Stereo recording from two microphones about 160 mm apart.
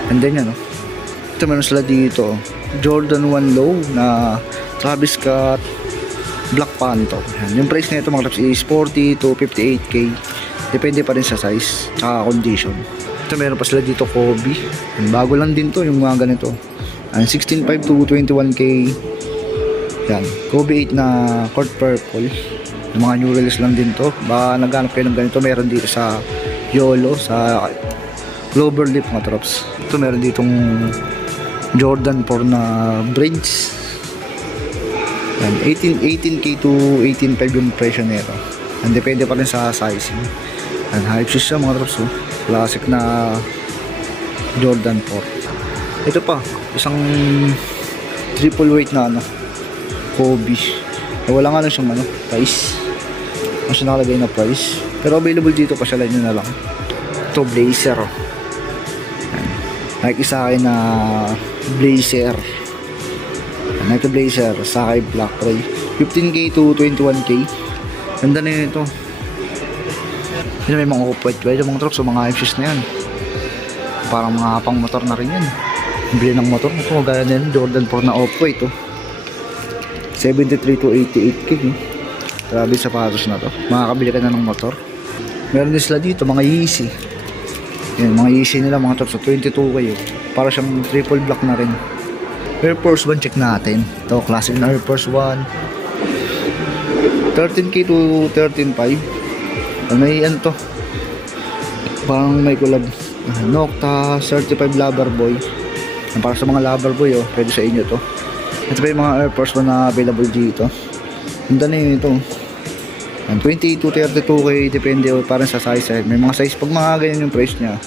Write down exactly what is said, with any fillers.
And then yan, oh. Ito meron sila dito, Jordan one Low na Travis Scott Black Phantom. Yan. Yung price na ito mga loves is forty to fifty-eight K. Depende pa rin sa size tsaka condition. Ito meron pa sila dito Kobe. Yan. Bago lang din to yung mga ganito. sixteen point five to twenty-one K. Yan. Kobe eight na court purple. Yung mga new release lang din to. Baka naghanap kayo ng ganito, meron dito sa YOLO, sa Cloverleaf mga trops. Ito meron ditong Jordan four na bridge. Yan, eighteen K to eighteen point five yung presyo nito. And depende pa rin sa sizing. And hype shoes siya mga trops, oh. Classic na Jordan four. Ito pa, isang triple weight na ano, Kobe. Eh, wala nga lang siyang ano, price. Mas nakalagay na price. Pero available dito pa siya, line nyo na lang. Ito, blazer, oh. Nike sa akin na blazer. Nike blazer sa akin black ray. fifteen K to twenty-one K. Ganda na yun ito. Yun, may mga off-white white mga trucks. So mga hype shoes na yan. Parang mga pang motor na rin yan. Bili ng motor. Ito magaya na yun. Jordan four na off-white, oh. seventy-three to eighty-eight K, eh. Grabe sapatos na to. Makakabili ka na ng motor. Meron din sila dito mga Yeezy. Yan, mga Yeezy nila mga tops, so twenty-two kayo. Para siyang triple black na rin. Air Force one check natin. Ito, classic na Air Force one. thirteen K to thirteen point five. May ano to? Parang may collab. Nocta, certified lover boy. Para sa mga lover boy, oh, pwede sa inyo to. Ito pa yung mga Air Force one na available dito. Ganda na yun ito. twenty to thirty-two K, depende oh, parang sa size. May mga size, pag mga ganyan yung price nya,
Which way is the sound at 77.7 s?
10° left (ahead or behind).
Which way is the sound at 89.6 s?
Centre (ahead or behind).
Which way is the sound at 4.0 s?
10° left (ahead or behind).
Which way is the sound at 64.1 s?
25° left (ahead or behind).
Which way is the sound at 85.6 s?
15° left (ahead or behind).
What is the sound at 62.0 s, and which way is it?
Speech, 30° left (ahead or behind).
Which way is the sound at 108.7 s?
Centre (ahead or behind).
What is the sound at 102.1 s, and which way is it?
Speech, 20° left (ahead or behind).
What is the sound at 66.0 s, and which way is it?
Speech, 20° left (ahead or behind).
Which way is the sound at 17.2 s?
25° left (ahead or behind).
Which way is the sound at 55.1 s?
20° left (ahead or behind).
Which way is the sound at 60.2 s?
15° left (ahead or behind).